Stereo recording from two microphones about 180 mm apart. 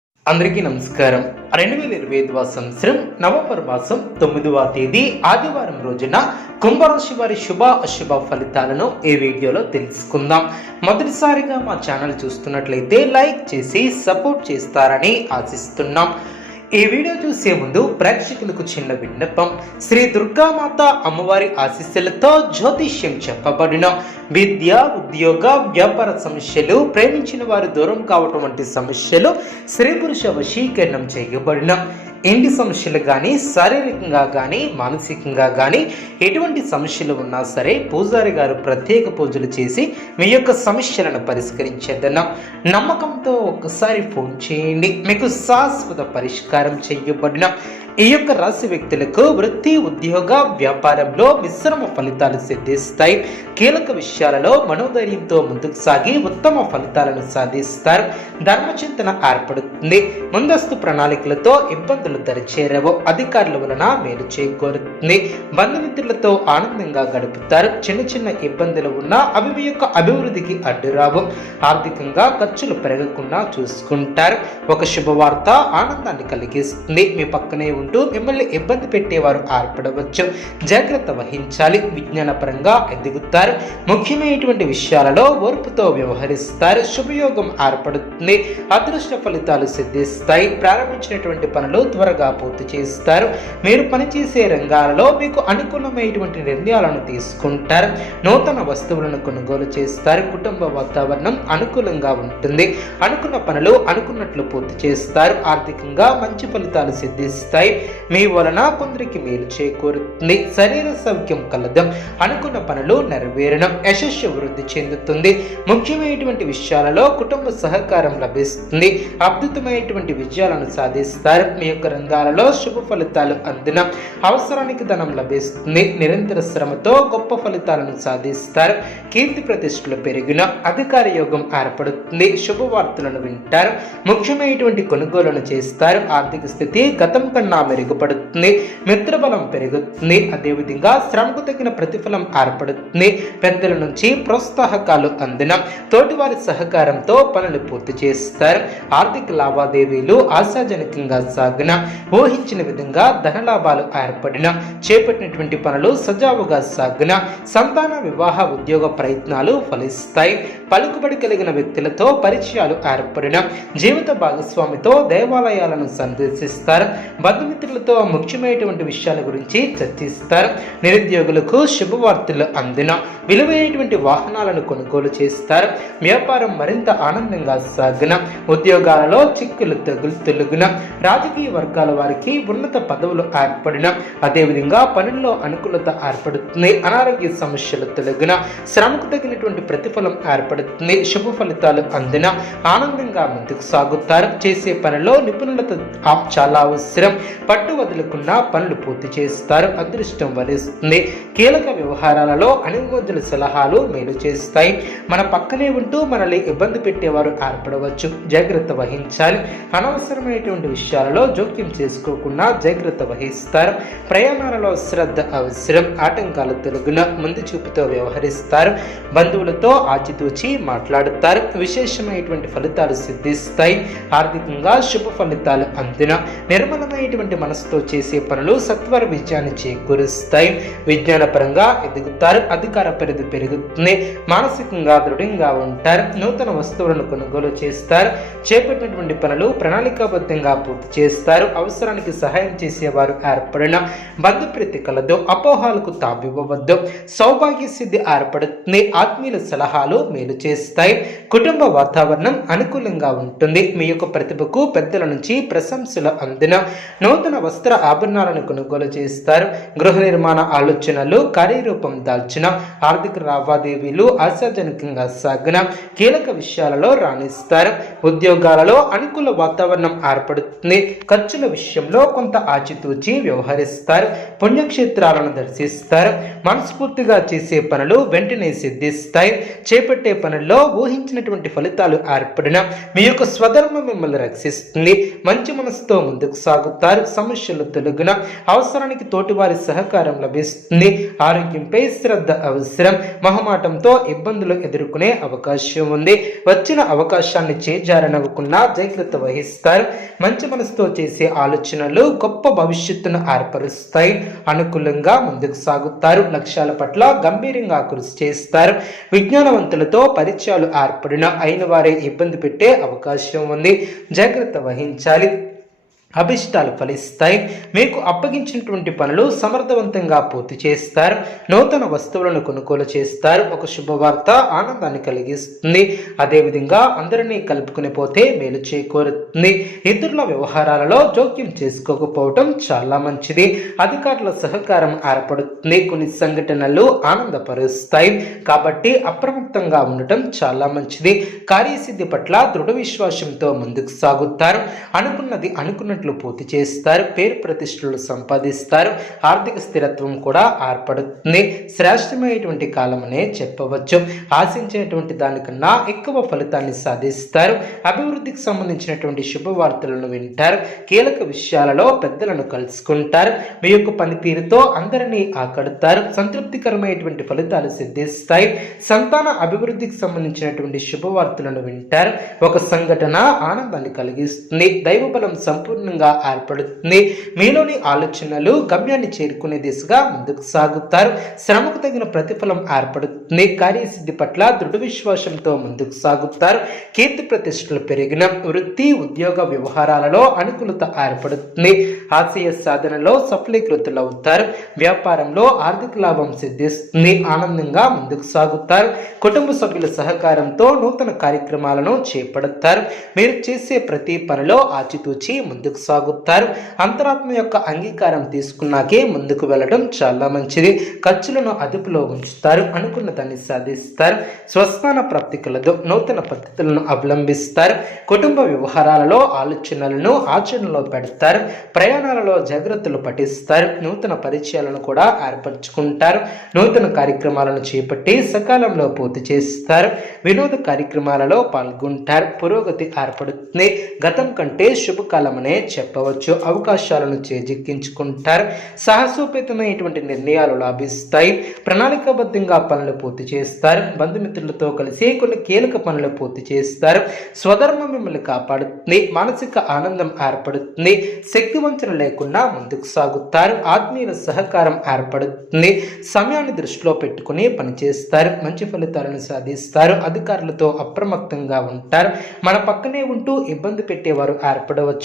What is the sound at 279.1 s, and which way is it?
Speech, centre (ahead or behind).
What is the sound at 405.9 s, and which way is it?
Speech, centre (ahead or behind).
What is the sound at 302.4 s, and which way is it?
A man's voice, centre (ahead or behind).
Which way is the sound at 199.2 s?
5° left (ahead or behind).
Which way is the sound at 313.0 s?
10° left (ahead or behind).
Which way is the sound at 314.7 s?
15° left (ahead or behind).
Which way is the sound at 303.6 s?
15° left (ahead or behind).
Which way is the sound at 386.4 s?
15° left (ahead or behind).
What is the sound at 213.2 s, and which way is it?
Speech, 10° left (ahead or behind).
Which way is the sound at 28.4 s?
15° left (ahead or behind).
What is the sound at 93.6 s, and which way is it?
Speech, 5° left (ahead or behind).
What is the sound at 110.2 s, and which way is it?
Speech, 5° left (ahead or behind).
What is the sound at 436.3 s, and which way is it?
Speech, 10° left (ahead or behind).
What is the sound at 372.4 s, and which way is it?
Speech, 10° left (ahead or behind).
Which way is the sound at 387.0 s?
Centre (ahead or behind).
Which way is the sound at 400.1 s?
15° left (ahead or behind).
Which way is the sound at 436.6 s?
Centre (ahead or behind).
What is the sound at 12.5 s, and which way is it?
A man's voice, centre (ahead or behind).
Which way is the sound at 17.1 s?
10° left (ahead or behind).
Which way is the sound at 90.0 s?
5° left (ahead or behind).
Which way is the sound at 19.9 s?
20° left (ahead or behind).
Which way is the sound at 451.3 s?
15° left (ahead or behind).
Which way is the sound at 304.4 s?
Centre (ahead or behind).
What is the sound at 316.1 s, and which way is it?
A man's voice, centre (ahead or behind).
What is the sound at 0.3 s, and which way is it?
A woman's voice, 5° left (ahead or behind).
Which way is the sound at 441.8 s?
10° left (ahead or behind).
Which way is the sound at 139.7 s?
10° left (ahead or behind).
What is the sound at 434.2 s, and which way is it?
Speech, 5° left (ahead or behind).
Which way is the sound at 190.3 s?
5° left (ahead or behind).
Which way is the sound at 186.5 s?
10° left (ahead or behind).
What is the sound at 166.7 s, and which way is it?
A man's voice, 5° left (ahead or behind).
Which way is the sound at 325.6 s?
5° left (ahead or behind).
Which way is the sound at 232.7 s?
5° left (ahead or behind).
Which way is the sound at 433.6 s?
15° left (ahead or behind).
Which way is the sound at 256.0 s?
Centre (ahead or behind).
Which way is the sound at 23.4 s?
5° right (ahead or behind).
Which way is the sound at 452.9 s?
Centre (ahead or behind).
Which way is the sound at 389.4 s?
15° left (ahead or behind).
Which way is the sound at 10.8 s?
Centre (ahead or behind).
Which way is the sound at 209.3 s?
10° left (ahead or behind).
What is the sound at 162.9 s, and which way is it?
A man's voice, 5° left (ahead or behind).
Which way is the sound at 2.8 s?
5° left (ahead or behind).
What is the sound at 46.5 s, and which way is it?
Speech, 5° left (ahead or behind).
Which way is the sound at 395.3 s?
5° left (ahead or behind).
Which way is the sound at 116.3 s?
Centre (ahead or behind).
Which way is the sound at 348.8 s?
5° left (ahead or behind).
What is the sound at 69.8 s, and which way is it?
A man's voice, 5° left (ahead or behind).